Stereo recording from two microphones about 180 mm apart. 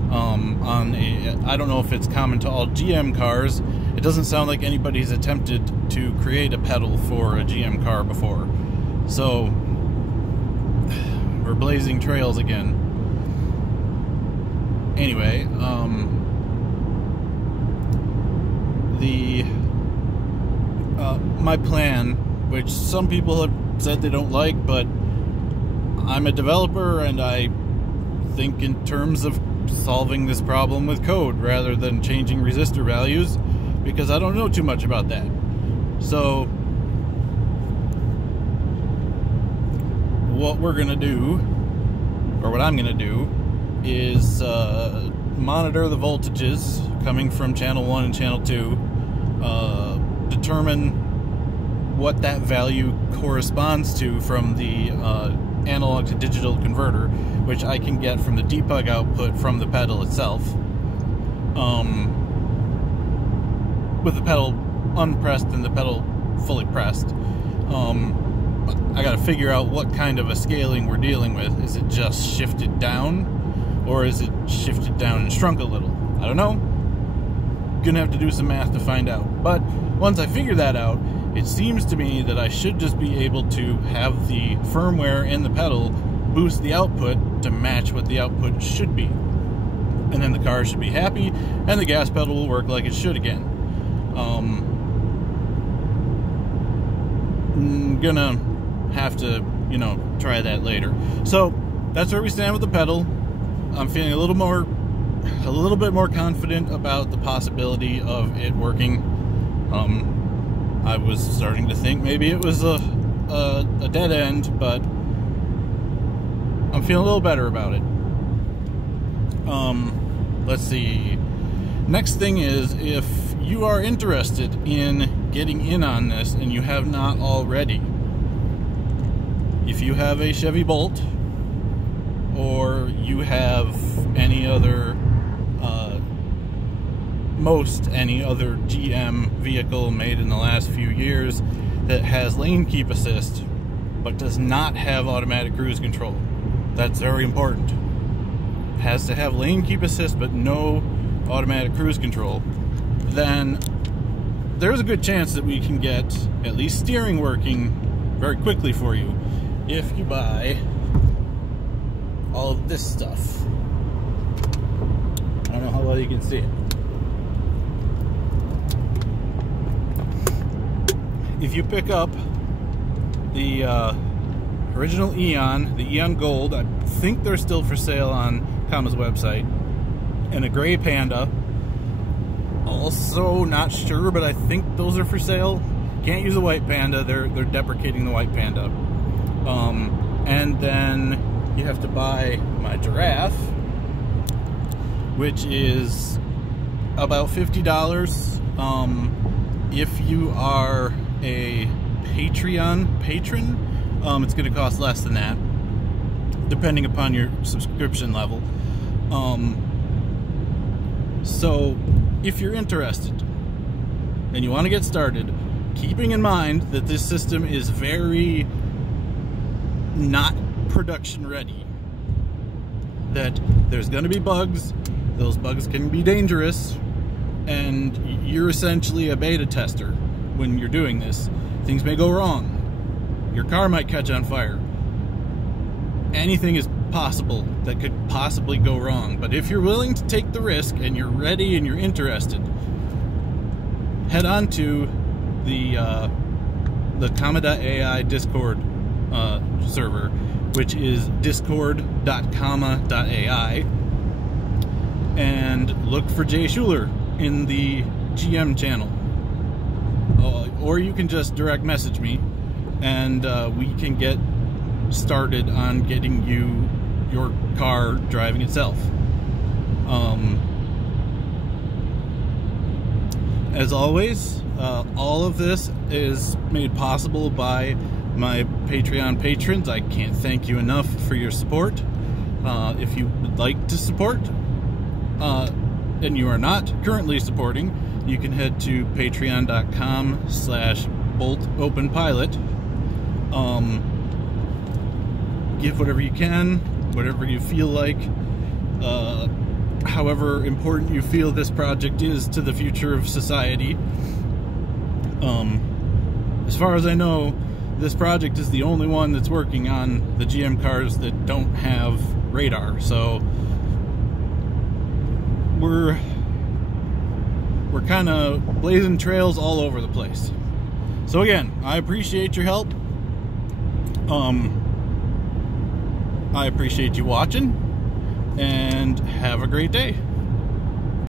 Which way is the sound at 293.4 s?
5° left (ahead or behind).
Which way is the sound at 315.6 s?
5° right (ahead or behind).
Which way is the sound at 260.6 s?
5° left (ahead or behind).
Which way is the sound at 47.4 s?
Centre (ahead or behind).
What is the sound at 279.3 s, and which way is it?
Speech, 5° left (ahead or behind).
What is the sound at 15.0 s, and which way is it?
Speech, 5° right (ahead or behind).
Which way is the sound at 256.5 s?
5° left (ahead or behind).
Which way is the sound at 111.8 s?
5° right (ahead or behind).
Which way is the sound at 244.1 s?
5° left (ahead or behind).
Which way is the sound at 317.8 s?
5° left (ahead or behind).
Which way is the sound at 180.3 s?
10° left (ahead or behind).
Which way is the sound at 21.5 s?
Centre (ahead or behind).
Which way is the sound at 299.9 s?
5° left (ahead or behind).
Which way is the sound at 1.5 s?
5° left (ahead or behind).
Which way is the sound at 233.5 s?
5° left (ahead or behind).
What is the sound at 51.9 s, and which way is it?
Speech, 5° left (ahead or behind).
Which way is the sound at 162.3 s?
15° left (ahead or behind).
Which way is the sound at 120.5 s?
Centre (ahead or behind).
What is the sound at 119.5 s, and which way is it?
Vehicle, centre (ahead or behind).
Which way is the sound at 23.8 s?
5° right (ahead or behind).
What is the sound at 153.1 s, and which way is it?
Speech, 5° right (ahead or behind).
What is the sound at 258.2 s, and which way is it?
Speech, 5° left (ahead or behind).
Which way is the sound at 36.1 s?
5° left (ahead or behind).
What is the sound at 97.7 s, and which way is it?
Vehicle, 5° left (ahead or behind).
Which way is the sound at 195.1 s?
Centre (ahead or behind).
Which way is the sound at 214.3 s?
5° left (ahead or behind).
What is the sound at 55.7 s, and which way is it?
Speech, centre (ahead or behind).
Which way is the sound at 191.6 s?
10° left (ahead or behind).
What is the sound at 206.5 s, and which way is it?
Speech, 5° left (ahead or behind).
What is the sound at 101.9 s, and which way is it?
Speech, centre (ahead or behind).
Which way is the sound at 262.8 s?
5° left (ahead or behind).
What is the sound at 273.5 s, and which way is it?
Speech, 5° left (ahead or behind).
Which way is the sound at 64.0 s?
5° left (ahead or behind).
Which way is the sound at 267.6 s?
5° left (ahead or behind).